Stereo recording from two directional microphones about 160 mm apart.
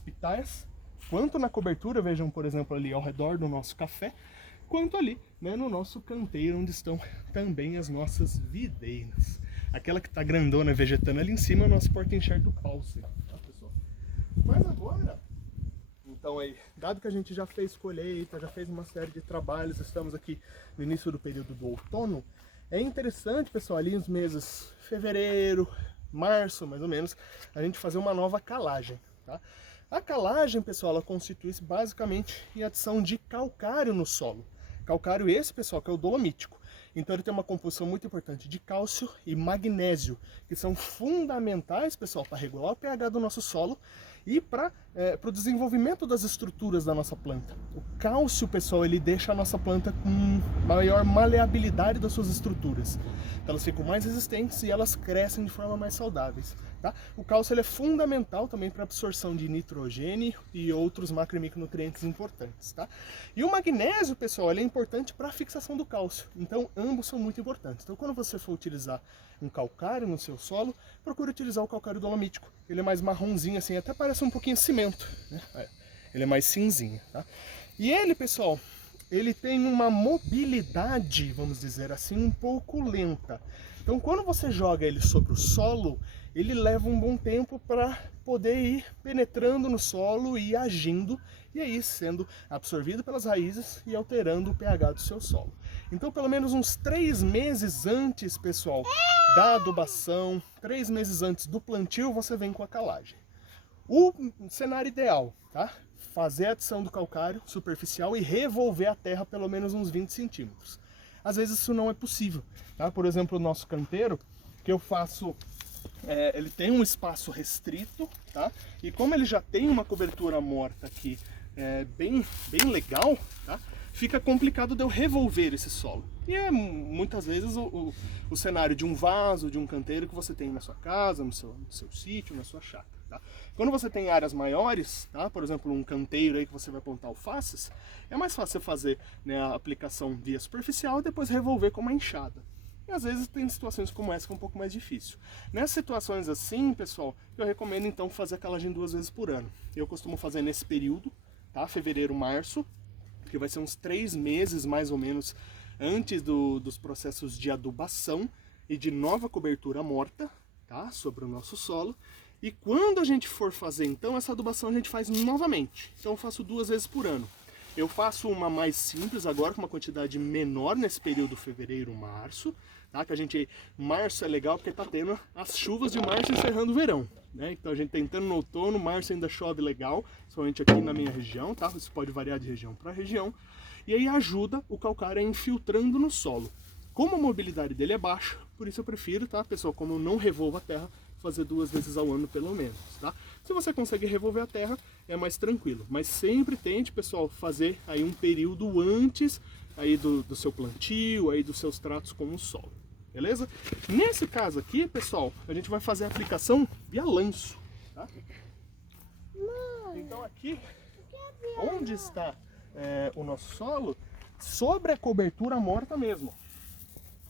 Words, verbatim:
hospitais, quanto na cobertura, vejam, por exemplo, ali ao redor do nosso café, quanto ali, né, no nosso canteiro, onde estão também as nossas videiras. Aquela que está grandona, vegetando ali em cima, é o nosso porta-enxerto pálseo, tá, pessoal? Mas agora, então aí, dado que a gente já fez colheita, já fez uma série de trabalhos, estamos aqui no início do período do outono, é interessante, pessoal, ali nos meses fevereiro, março, mais ou menos, a gente fazer uma nova calagem, tá? A calagem, pessoal, ela constitui-se basicamente em adição de calcário no solo. Calcário esse, pessoal, que é o dolomítico. Então ele tem uma composição muito importante de cálcio e magnésio, que são fundamentais, pessoal, para regular o pH do nosso solo e para é, o desenvolvimento das estruturas da nossa planta. O cálcio, pessoal, ele deixa a nossa planta com maior maleabilidade das suas estruturas. Então elas ficam mais resistentes e elas crescem de forma mais saudáveis. Tá? O cálcio ele é fundamental também para a absorção de nitrogênio e outros macro e micronutrientes importantes. Tá? E o magnésio, pessoal, ele é importante para a fixação do cálcio. Então ambos são muito importantes. Então quando você for utilizar um calcário no seu solo, procure utilizar o calcário dolomítico. Ele é mais marronzinho assim, até parece um pouquinho cimento, né? Ele é mais cinzinho. Tá? E ele, pessoal, ele tem uma mobilidade, vamos dizer assim, um pouco lenta. Então quando você joga ele sobre o solo, ele leva um bom tempo para poder ir penetrando no solo e agindo, e aí sendo absorvido pelas raízes e alterando o pH do seu solo. Então pelo menos uns três meses antes, pessoal, da adubação, três meses antes do plantio, você vem com a calagem. O cenário ideal, tá? Fazer a adição do calcário superficial e revolver a terra pelo menos uns vinte centímetros. Às vezes isso não é possível, tá? Por exemplo, o nosso canteiro, que eu faço... É, ele tem um espaço restrito, tá? E como ele já tem uma cobertura morta aqui é, bem, bem legal, tá? Fica complicado de eu revolver esse solo. E é muitas vezes o, o, o cenário de um vaso, de um canteiro que você tem na sua casa, no seu, no seu sítio, na sua chácara. Tá? Quando você tem áreas maiores, tá? Por exemplo, um canteiro aí que você vai plantar alfaces, é mais fácil você fazer, né, a aplicação via superficial e depois revolver com uma enxada. E às vezes tem situações como essa que é um pouco mais difícil. Nessas situações assim, pessoal, eu recomendo então fazer a calagem duas vezes por ano. Eu costumo fazer nesse período, tá? Fevereiro, março, que vai ser uns três meses mais ou menos antes do, dos processos de adubação e de nova cobertura morta, tá? Sobre o nosso solo. E quando a gente for fazer então essa adubação, a gente faz novamente. Então eu faço duas vezes por ano. Eu faço uma mais simples agora, com uma quantidade menor nesse período fevereiro, março, tá? Que a gente, março é legal porque tá tendo as chuvas de março encerrando o verão, né? Então a gente tá entrando no outono, março ainda chove legal, somente aqui na minha região, tá? Isso pode variar de região para região. E aí ajuda o calcário a infiltrando no solo. Como a mobilidade dele é baixa, por isso eu prefiro, tá, pessoal, como eu não revolvo a terra, fazer duas vezes ao ano pelo menos, tá? Se você conseguir revolver a terra, é mais tranquilo, mas sempre tente, pessoal, fazer aí um período antes aí do, do seu plantio, aí dos seus tratos com o solo, beleza? Nesse caso aqui, pessoal, a gente vai fazer a aplicação via lanço, tá? Então aqui, onde está é, o nosso solo, sobre a cobertura morta mesmo.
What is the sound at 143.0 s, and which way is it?
Speech, 15° left (ahead or behind).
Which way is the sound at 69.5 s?
20° left (ahead or behind).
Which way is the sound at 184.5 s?
30° left (ahead or behind).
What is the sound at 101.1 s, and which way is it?
Speech, 25° left (ahead or behind).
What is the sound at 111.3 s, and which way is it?
Speech, 30° left (ahead or behind).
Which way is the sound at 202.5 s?
20° left (ahead or behind).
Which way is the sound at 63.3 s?
25° left (ahead or behind).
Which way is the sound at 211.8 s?
25° left (ahead or behind).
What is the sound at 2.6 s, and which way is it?
Speech, 60° left (ahead or behind).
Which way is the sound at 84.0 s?
15° left (ahead or behind).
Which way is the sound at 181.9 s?
45° left (ahead or behind).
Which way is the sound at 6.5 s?
60° left (ahead or behind).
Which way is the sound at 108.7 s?
20° left (ahead or behind).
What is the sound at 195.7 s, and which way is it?
Speech, 30° left (ahead or behind).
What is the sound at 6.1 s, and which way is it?
Speech, 45° left (ahead or behind).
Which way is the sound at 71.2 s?
25° left (ahead or behind).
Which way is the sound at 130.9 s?
30° left (ahead or behind).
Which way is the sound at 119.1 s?
25° left (ahead or behind).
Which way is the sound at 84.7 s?
30° left (ahead or behind).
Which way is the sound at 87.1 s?
25° left (ahead or behind).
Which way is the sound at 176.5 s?
25° left (ahead or behind).